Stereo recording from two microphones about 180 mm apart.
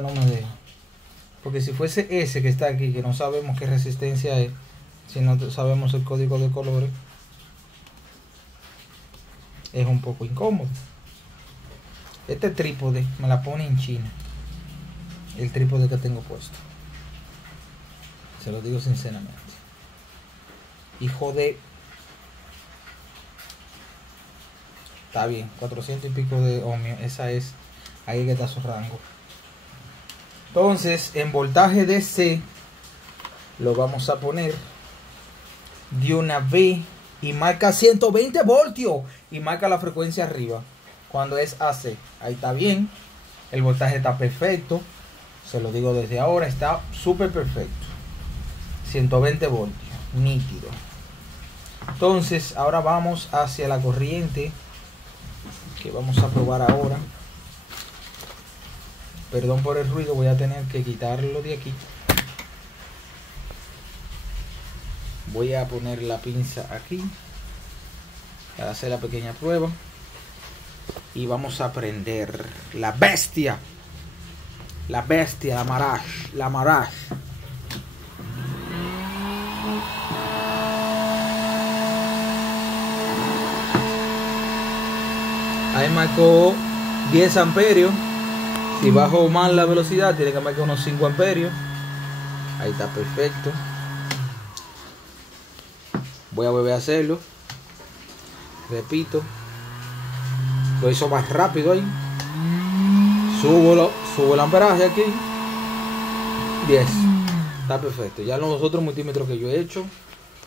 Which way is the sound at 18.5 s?
35° left (ahead or behind).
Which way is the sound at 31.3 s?
20° left (ahead or behind).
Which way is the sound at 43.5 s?
5° left (ahead or behind).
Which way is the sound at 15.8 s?
25° left (ahead or behind).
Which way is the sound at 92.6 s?
Centre (ahead or behind).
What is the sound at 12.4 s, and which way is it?
Speech, centre (ahead or behind).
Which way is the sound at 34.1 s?
25° left (ahead or behind).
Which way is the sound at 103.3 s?
Centre (ahead or behind).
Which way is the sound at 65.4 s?
5° right (ahead or behind).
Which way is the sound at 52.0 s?
5° left (ahead or behind).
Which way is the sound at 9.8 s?
5° right (ahead or behind).